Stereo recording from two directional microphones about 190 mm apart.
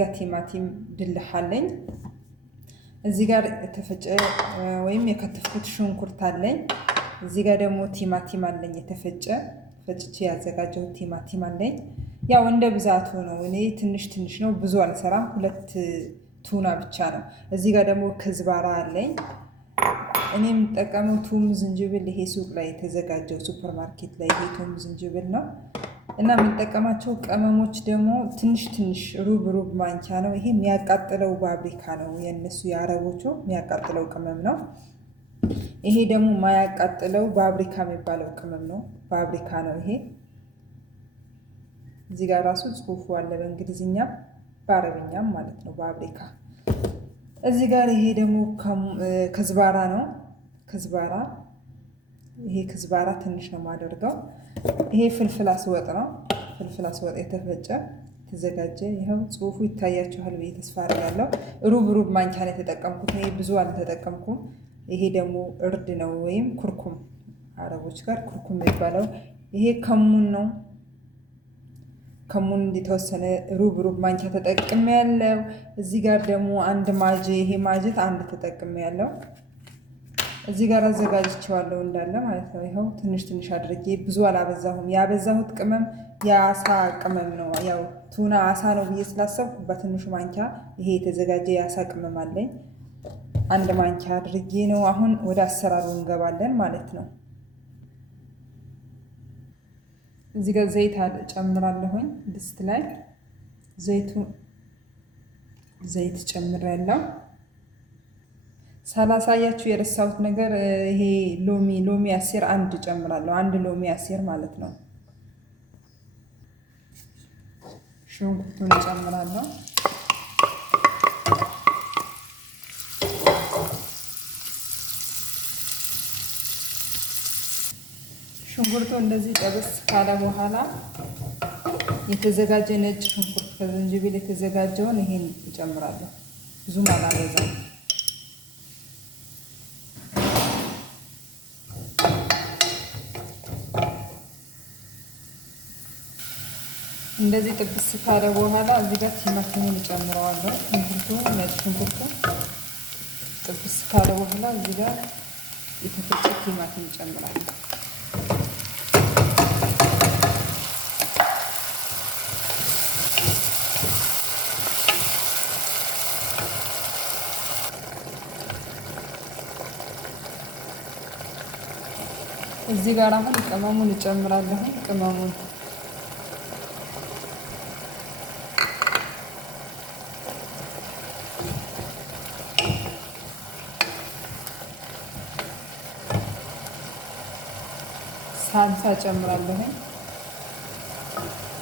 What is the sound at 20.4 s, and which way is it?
Speech, 40° right (ahead or behind).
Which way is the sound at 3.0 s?
45° right (ahead or behind).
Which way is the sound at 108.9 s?
35° right (ahead or behind).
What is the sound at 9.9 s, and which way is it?
Speech, 40° right (ahead or behind).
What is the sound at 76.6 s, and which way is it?
A woman's voice, 40° right (ahead or behind).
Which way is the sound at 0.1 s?
45° right (ahead or behind).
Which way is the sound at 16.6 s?
40° right (ahead or behind).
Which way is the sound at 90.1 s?
45° right (ahead or behind).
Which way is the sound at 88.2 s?
45° right (ahead or behind).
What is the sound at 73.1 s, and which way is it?
A woman's voice, 40° right (ahead or behind).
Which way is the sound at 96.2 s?
35° right (ahead or behind).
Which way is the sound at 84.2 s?
40° right (ahead or behind).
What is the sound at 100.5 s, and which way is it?
A woman's voice, 45° right (ahead or behind).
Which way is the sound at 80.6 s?
40° right (ahead or behind).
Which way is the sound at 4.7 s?
45° right (ahead or behind).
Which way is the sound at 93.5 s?
40° right (ahead or behind).